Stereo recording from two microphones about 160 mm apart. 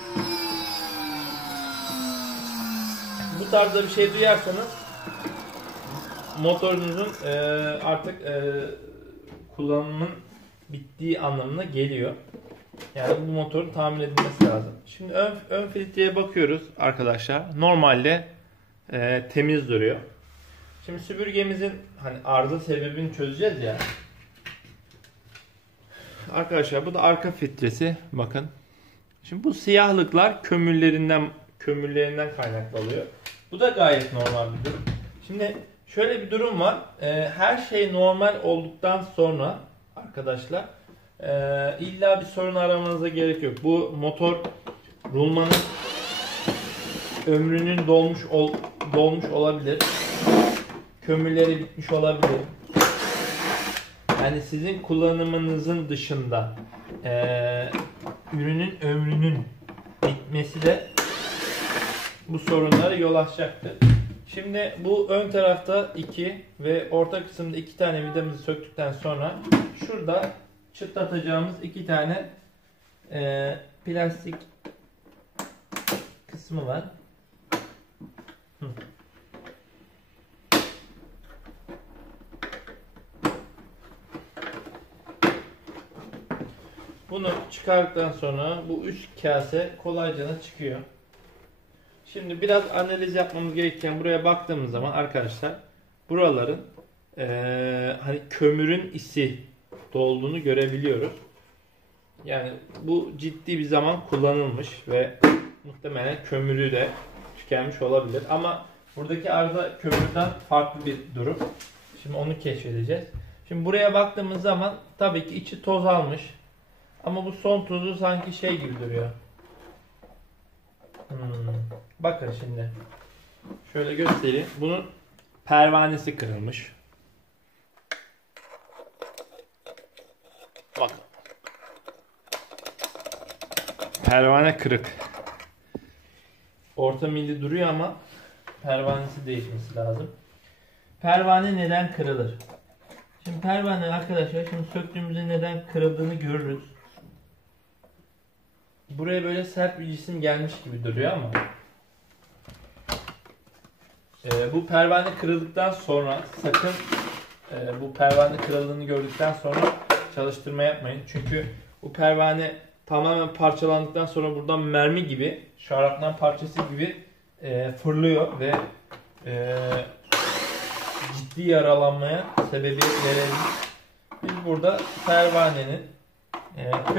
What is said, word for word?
Bu tarzda bir şey duyarsanız motorunuzun e, artık e, kullanımın bittiği anlamına geliyor. Yani bu motorun tamir edilmesi lazım. Şimdi ön, ön filtreye bakıyoruz arkadaşlar. Normalde e, temiz duruyor. Şimdi süpürgemizin hani arıza sebebini çözeceğiz ya. Arkadaşlar bu da arka filtresi. Bakın. Şimdi bu siyahlıklar kömürlerinden kömürlerinden kaynaklı oluyor. Bu da gayet normal bir durum. Şimdi şöyle bir durum var. E, her şey normal olduktan sonra arkadaşlar e, illa bir sorun aramanıza gerek yok. Bu motor rulmanın ömrünün dolmuş ol, dolmuş olabilir. Kömürleri bitmiş olabilir. Yani sizin kullanımınızın dışında e, ürünün ömrünün bitmesi de bu sorunlara yol açacaktır. Şimdi bu ön tarafta iki ve orta kısımda iki tane vidamızı söktükten sonra şurada çıtlatacağımız iki tane e, plastik kısmı var. Hı. Bunu çıkardıktan sonra bu üst kase kolayca çıkıyor. Şimdi biraz analiz yapmamız gerekirken buraya baktığımız zaman arkadaşlar buraların ee, hani kömürün isi dolduğunu görebiliyoruz. Yani bu ciddi bir zaman kullanılmış ve muhtemelen kömürü de tükenmiş olabilir. Ama buradaki arıza kömürden farklı bir durum. Şimdi onu keşfedeceğiz. Şimdi buraya baktığımız zaman tabii ki içi toz almış. Ama bu son tozu sanki şey gibi duruyor. Hmm. Bakın şimdi. Şöyle göstereyim. Bunun pervanesi kırılmış. Bakın. Pervane kırık. Orta milli duruyor ama pervanesi değişmesi lazım. Pervane neden kırılır? Şimdi pervane arkadaşlar şimdi söktüğümüzde neden kırıldığını görürüz. Buraya böyle sert bir cisim gelmiş gibi duruyor ama e, bu pervane kırıldıktan sonra sakın e, bu pervane kırıldığını gördükten sonra çalıştırma yapmayın. Çünkü bu pervane tamamen parçalandıktan sonra buradan mermi gibi, şarapnel parçası gibi e, fırlıyor ve e, ciddi yaralanmaya sebebiyet verebilir. Biz burada pervanenin e,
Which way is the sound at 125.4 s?
30° right (ahead or behind).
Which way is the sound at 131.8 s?
10° right (ahead or behind).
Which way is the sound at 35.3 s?
25° right (ahead or behind).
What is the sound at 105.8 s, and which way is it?
Speech, 50° right (ahead or behind).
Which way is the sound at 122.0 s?
25° right (ahead or behind).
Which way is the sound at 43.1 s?
40° right (ahead or behind).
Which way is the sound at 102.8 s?
45° right (ahead or behind).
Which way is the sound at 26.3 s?
50° right (ahead or behind).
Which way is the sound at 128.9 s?
10° right (ahead or behind).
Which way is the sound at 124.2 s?
40° right (ahead or behind).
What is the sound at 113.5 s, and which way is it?
Speech, 30° right (ahead or behind).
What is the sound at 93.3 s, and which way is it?
A man's voice, 50° right (ahead or behind).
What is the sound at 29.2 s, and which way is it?
A man's voice, 65° right (ahead or behind).